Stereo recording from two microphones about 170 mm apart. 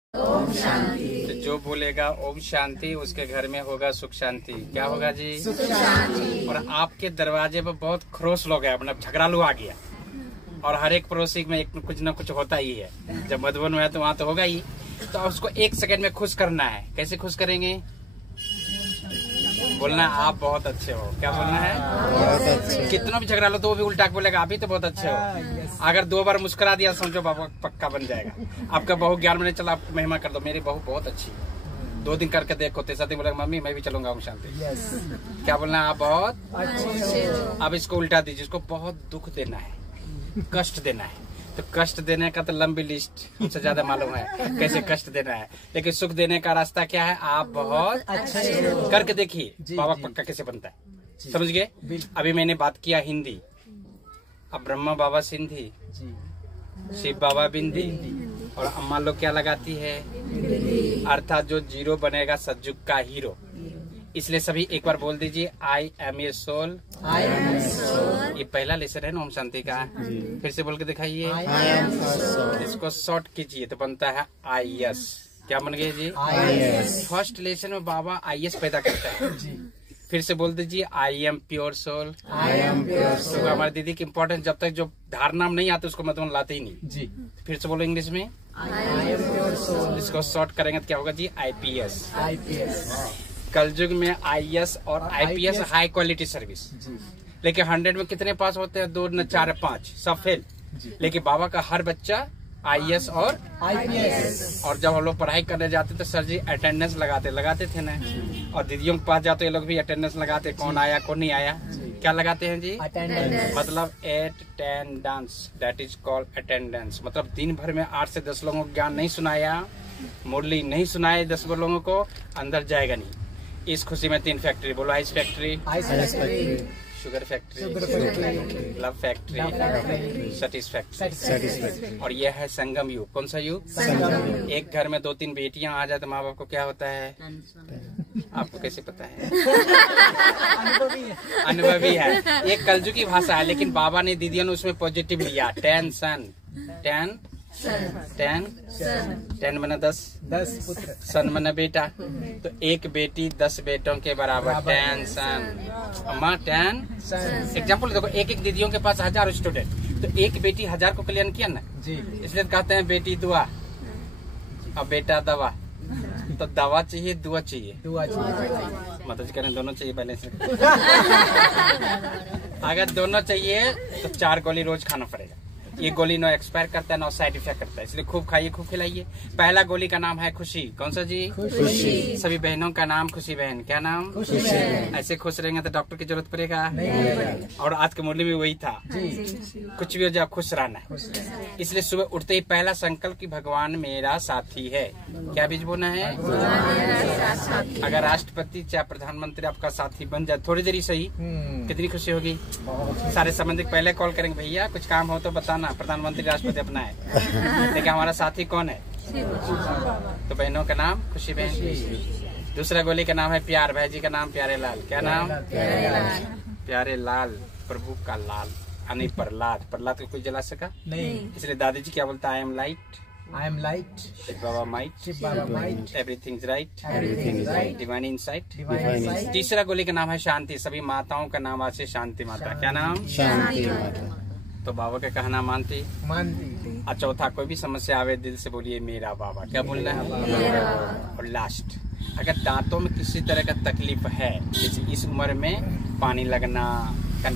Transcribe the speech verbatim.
ओम शांति। तो जो बोलेगा ओम शांति उसके घर में होगा सुख शांति। क्या होगा जी? सुख शांति। और आपके दरवाजे पर बहुत खरोश लोग हैं, मतलब झगड़ालू आ गया, और हर एक पड़ोसी में एक कुछ न कुछ होता ही है। जब मधुबन में है तो वहाँ तो होगा ही। तो उसको एक सेकंड में खुश करना है। कैसे खुश करेंगे? बोलना आप बहुत अच्छे हो। क्या बोलना है? बहुत अच्छे। कितना भी झगड़ा लो तो वो भी उल्टा बोलेगा आप ही तो बहुत अच्छे हो। अगर दो बार मुस्कुरा दिया समझो बाबा पक्का बन जाएगा। आपका बहू ग्यारह महीने चला, आप महिमा कर दो मेरी बहू बहुत अच्छी। दो दिन करके देखो, तेसरा दिन बोलेगा मम्मी मैं भी चलूंगा ओम शांति। क्या बोलना? आप बहुत अच्छे हो। अब इसको उल्टा दीजिए, इसको बहुत दुख देना है, कष्ट देना है। तो कष्ट देने का तो लंबी लिस्ट हमसे ज्यादा मालूम है कैसे कष्ट देना है, लेकिन सुख देने का रास्ता क्या है? आप बहुत अच्छे हो। करके देखिए बाबा पक्का कैसे बनता है। समझ गए? अभी मैंने बात किया हिंदी, अब ब्रह्मा बाबा सिंधी, शिव बाबा बिंदी, और अम्मा लोग क्या लगाती है? अर्थात जो जीरो बनेगा सतयुग का हीरो। इसलिए सभी एक बार बोल दीजिए I M A soul. I M A soul. ये पहला लेसन है ना ओम शांति का। फिर से बोल के दिखाइए। I am soul. इसको शॉर्ट कीजिए तो बनता है आई एस। क्या बन गया जी? I S. फर्स्ट लेसन में बाबा आई एस पैदा करता है। फिर से बोल दीजिए I am pure soul. I am pure soul. हमारी दीदी की इम्पोर्टेंस जब तक जो धारणा नहीं आते उसको मतलब लाते ही नहीं जी। फिर से बोलो इंग्लिश में आई एम प्योर सोल। इसको शॉर्ट करेंगे तो क्या होगा जी? I P S. I P S. कलयुग में आई एस और I P S high quality service, लेकिन हंड्रेड में कितने पास होते हैं? दो न चार पाँच, सब फेल। लेकिन बाबा का हर बच्चा आई एस और आई पी एस। और जब हम लोग पढ़ाई करने जाते तो सर जी अटेंडेंस लगाते लगाते थे ना, और दीदियों के पास जाते ये लोग भी अटेंडेंस लगाते, कौन आया कौन नहीं आया। क्या लगाते हैं जी? अटेंडेंस। मतलब eight ten dance that is called attendance. मतलब दिन भर में आठ से दस लोगों को ज्ञान नहीं सुनाया, मुरली नहीं सुनाए दस लोगों को, अंदर जाएगा नहीं। इस खुशी में तीन फैक्ट्री बोलो, ice factory, sugar factory, love factory, satisfactory. और यह है संगम युग। कौन सा युग? एक घर में दो तीन बेटियां आ जाए तो माँ बाप को क्या होता है? आपको कैसे पता है? अनुभवी है। ये कलयुग की भाषा है, लेकिन बाबा ने दीदियों ने उसमें पॉजिटिव लिया। टेंशन टेन टेन टेन मना दस, दस पुत्र, सन मना बेटा, तो एक बेटी दस बेटों के बराबर। टेंशन अम्मा टेन। एग्जाम्पल देखो, एक एक दीदियों के पास हजार स्टूडेंट, तो एक बेटी हजार को क्लियर किया ना जी। इसलिए कहते हैं बेटी दुआ और बेटा दवा। तो दवा चाहिए दुआ चाहिए, दुआ चाहिए मतलब जी करें दोनों चाहिए पहले से। अगर दोनों चाहिए तो चार गोली रोज खाना पड़ेगा। ये गोली नो एक्सपायर करता है नो साइड इफेक्ट करता है, इसलिए खूब खाइए खूब खिलाइए। पहला गोली का नाम है खुशी। कौन सा जी? खुशी। सभी बहनों का नाम खुशी बहन। क्या नाम? खुशी बहन। ऐसे खुश रहेंगे तो डॉक्टर की जरूरत पड़ेगा नहीं। और आज के मुरली में वही था, कुछ भी हो जाए खुश रहना है। इसलिए सुबह उठते ही पहला संकल्प की भगवान मेरा साथी है। क्या बीज बोना है? अगर राष्ट्रपति चाहे प्रधानमंत्री आपका साथी बन जाए थोड़ी देरी सही, कितनी खुशी होगी। सारे संबंधित पहले कॉल करेंगे भैया कुछ काम हो तो बताना, प्रधानमंत्री राष्ट्रपति अपना है, लेकिन हमारा साथी कौन है? तो बहनों का नाम खुशी बहन। दूसरा गोली का नाम है प्यार। भाई जी का नाम प्यारे लाल। क्या नाम? प्यारे लाल। प्यारे लाल प्रभु का लाल, यानी प्रहलाद। प्रहलाद को कोई जला सका नहीं, इसलिए दादी जी क्या बोलता है? I am light, I am light. Shiv Baba might. Shiv Baba might. Everything's right. Everything's right. Divine insight. Divine insight. तीसरा गोली का नाम है शांति। सभी माताओं का नाम आज से शांति माता। क्या नाम? शांति माता। तो बाबा का कहना मानती मानती। और चौथा कोई भी समस्या आवे दिल से बोलिए मेरा बाबा। क्या बोलना है? और लास्ट, अगर दांतों में किसी तरह का तकलीफ है, जैसे इस उम्र में पानी लगना,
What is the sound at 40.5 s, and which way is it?
Speech, 10° left (ahead or behind).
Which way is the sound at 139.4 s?
90° right.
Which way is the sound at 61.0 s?
5° left (ahead or behind).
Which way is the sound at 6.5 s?
10° left (ahead or behind).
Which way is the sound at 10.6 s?
10° left (ahead or behind).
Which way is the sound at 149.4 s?
Centre (ahead or behind).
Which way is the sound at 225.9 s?
5° left (ahead or behind).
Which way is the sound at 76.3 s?
55° left (ahead or behind).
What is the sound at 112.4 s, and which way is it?
Speech, 5° left (ahead or behind).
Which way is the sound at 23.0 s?
10° left (ahead or behind).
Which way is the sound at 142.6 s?
10° left (ahead or behind).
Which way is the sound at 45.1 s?
5° left (ahead or behind).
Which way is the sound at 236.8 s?
10° left (ahead or behind).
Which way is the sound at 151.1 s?
Centre (ahead or behind).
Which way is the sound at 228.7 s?
55° left (ahead or behind).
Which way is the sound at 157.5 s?
Centre (ahead or behind).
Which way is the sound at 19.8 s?
10° left (ahead or behind).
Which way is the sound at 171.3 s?
70° right (ahead or behind).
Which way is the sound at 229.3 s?
5° left (ahead or behind).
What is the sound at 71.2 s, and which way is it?
Speech, 50° left (ahead or behind).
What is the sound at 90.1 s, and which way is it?
Speech, 10° left (ahead or behind).